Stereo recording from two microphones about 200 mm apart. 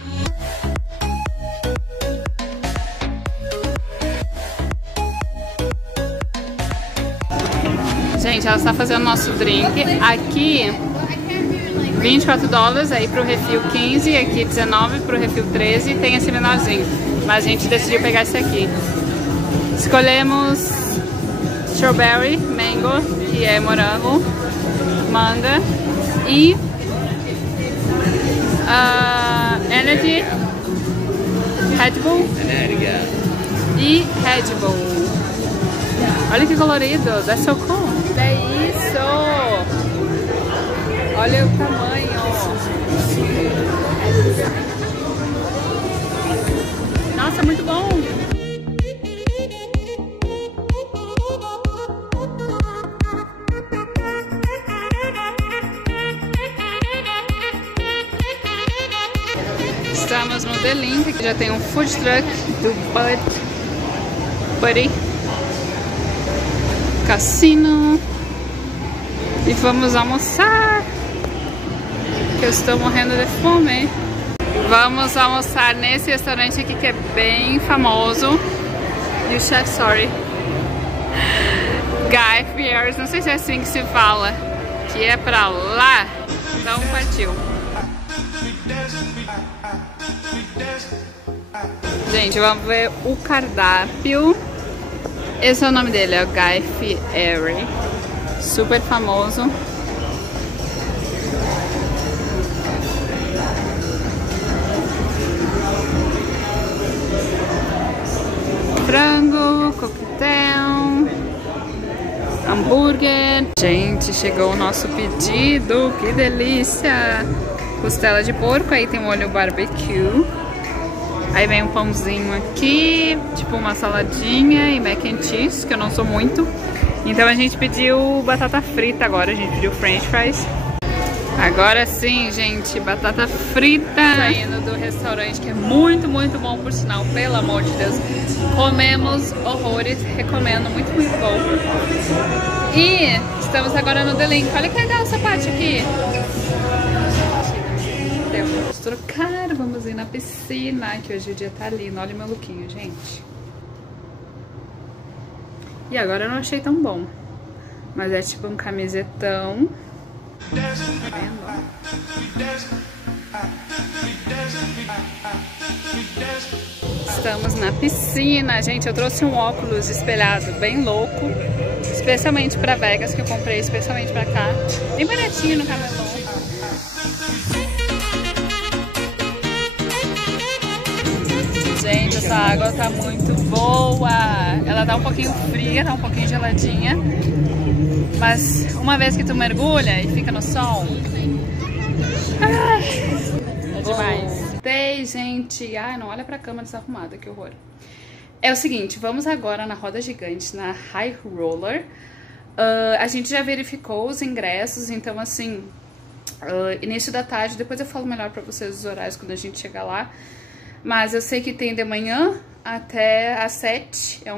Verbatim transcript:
Gente, ela está fazendo nosso drink. Aqui, vinte e quatro dólares, aí pro refil quinze, aqui dezenove, pro refil treze, e tem esse menorzinho. Mas a gente decidiu pegar esse aqui. Escolhemos strawberry, mango, que é morango, manga, e uh, energy, Red Bull e Red Bull. Olha que colorido, that's so cool. É isso! Olha o tamanho. Nossa, muito bom! Estamos no The Link, que já tem um food truck do Bud, Buddy, cassino, e vamos almoçar, que eu estou morrendo de fome. Vamos almoçar nesse restaurante aqui que é bem famoso, e o chef, sorry, Guy Fieri, não sei se é assim que se fala, que é pra lá, então partiu. Gente, vamos ver o cardápio. Esse é o nome dele, é o Guy Fieri, super famoso. Frango, coquetel, hambúrguer. Gente, chegou o nosso pedido, que delícia! Costela de porco, aí tem molho barbecue. Aí vem um pãozinho aqui, tipo uma saladinha e mac and cheese, que eu não sou muito. Então a gente pediu batata frita agora, a gente pediu french fries. Agora sim, gente, batata frita. Saindo do restaurante, que é muito, muito bom, por sinal, pelo amor de Deus. Comemos horrores, recomendo, muito, muito bom. E estamos agora no The Link. Olha que legal essa parte aqui. Vamos trocar, vamos ir na piscina, que hoje o dia tá lindo. Olha o meu lookinho, gente. E agora eu não achei tão bom, mas é tipo um camisetão. Tá vendo? Estamos na piscina, gente. Eu trouxe um óculos espelhado bem louco, especialmente pra Vegas, que eu comprei especialmente pra cá. Bem baratinho no Camelon. Gente, essa água tá muito boa. Ela tá um pouquinho fria, tá um pouquinho geladinha. Mas uma vez que tu mergulha e fica no sol, ah, é demais. Voltei, gente. Ai, não olha pra câmera desarrumada, que horror. É o seguinte, vamos agora na roda gigante, na High Roller. Uh, a gente já verificou os ingressos, então assim, uh, início da tarde, depois eu falo melhor pra vocês os horários quando a gente chegar lá. Mas eu sei que tem de manhã até às sete, é um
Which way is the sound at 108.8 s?
15° left (ahead or behind).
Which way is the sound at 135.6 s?
5° left (ahead or behind).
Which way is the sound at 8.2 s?
Centre (ahead or behind).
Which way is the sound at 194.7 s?
5° left (ahead or behind).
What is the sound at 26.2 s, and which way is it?
A woman's voice, 5° right (ahead or behind).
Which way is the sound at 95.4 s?
5° left (ahead or behind).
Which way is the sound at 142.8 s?
Centre (ahead or behind).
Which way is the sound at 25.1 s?
5° right (ahead or behind).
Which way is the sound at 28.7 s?
Centre (ahead or behind).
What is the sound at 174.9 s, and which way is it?
Speech, centre (ahead or behind).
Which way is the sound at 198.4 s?
5° left (ahead or behind).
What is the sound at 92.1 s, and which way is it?
Speech, 10° left (ahead or behind).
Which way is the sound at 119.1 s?
Centre (ahead or behind).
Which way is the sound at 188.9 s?
5° left (ahead or behind).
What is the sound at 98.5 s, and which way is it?
Speech, 20° left (ahead or behind).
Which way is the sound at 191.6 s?
55° left (ahead or behind).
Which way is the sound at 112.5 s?
20° left (ahead or behind).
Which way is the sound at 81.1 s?
5° left (ahead or behind).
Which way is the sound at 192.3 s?
5° left (ahead or behind).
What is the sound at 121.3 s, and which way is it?
Speech, 5° left (ahead or behind).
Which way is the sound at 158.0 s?
10° left (ahead or behind).